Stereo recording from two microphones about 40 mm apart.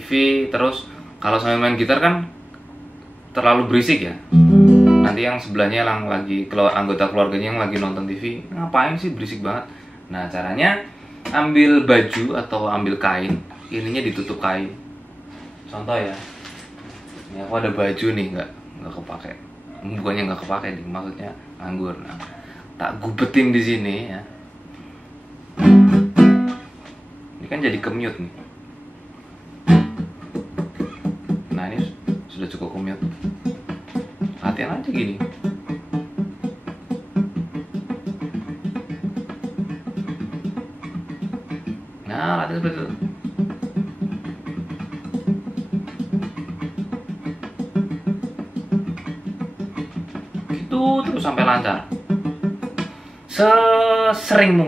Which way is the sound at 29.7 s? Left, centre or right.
Centre.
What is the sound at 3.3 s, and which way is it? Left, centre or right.
Speech, centre.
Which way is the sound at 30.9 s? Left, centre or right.
Centre.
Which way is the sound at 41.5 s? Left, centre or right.
Centre.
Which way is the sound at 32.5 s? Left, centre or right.
Centre.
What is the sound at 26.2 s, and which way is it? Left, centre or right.
Guitar, centre.